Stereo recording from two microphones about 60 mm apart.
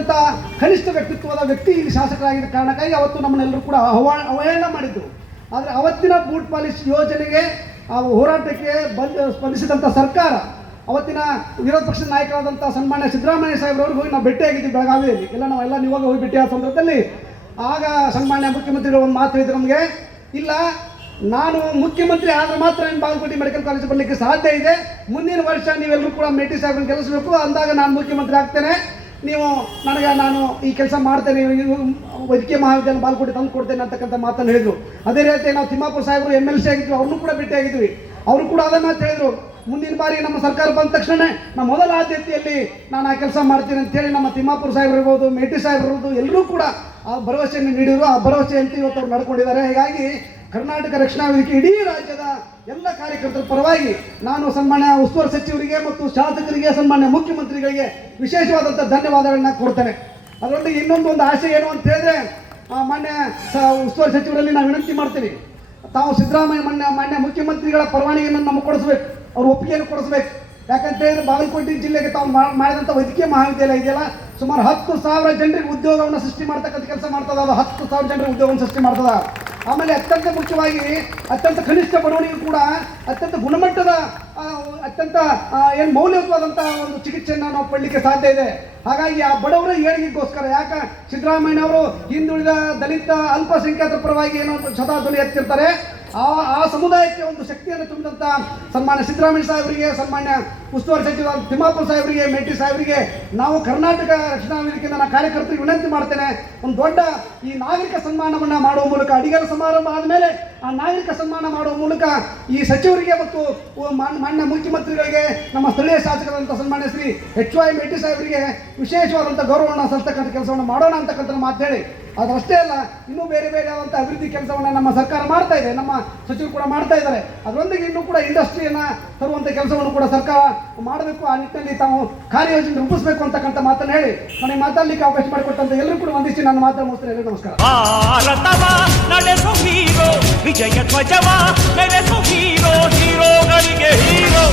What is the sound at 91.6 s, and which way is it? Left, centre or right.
A man's voice, centre.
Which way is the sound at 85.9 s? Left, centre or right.
Centre.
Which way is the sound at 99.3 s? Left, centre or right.
Right.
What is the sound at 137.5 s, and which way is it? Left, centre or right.
Music, centre.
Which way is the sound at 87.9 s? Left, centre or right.
Right.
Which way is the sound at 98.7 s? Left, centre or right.
Centre.